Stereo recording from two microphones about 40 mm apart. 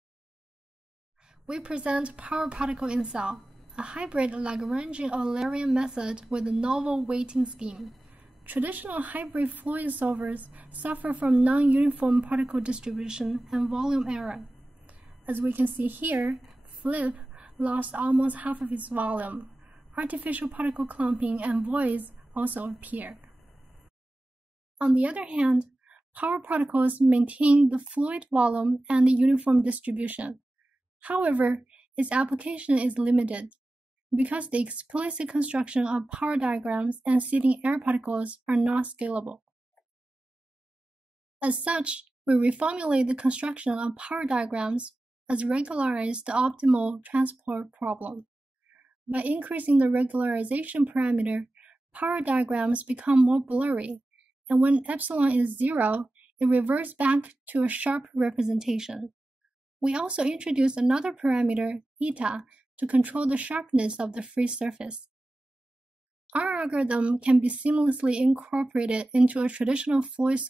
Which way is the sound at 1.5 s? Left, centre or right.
Right.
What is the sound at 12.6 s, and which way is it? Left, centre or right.
A woman's voice, right.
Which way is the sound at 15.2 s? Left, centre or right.
Right.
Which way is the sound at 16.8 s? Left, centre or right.
Right.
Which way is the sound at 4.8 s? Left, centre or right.
Right.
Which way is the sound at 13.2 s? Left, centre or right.
Centre.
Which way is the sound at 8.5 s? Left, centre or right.
Right.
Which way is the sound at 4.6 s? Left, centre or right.
Centre.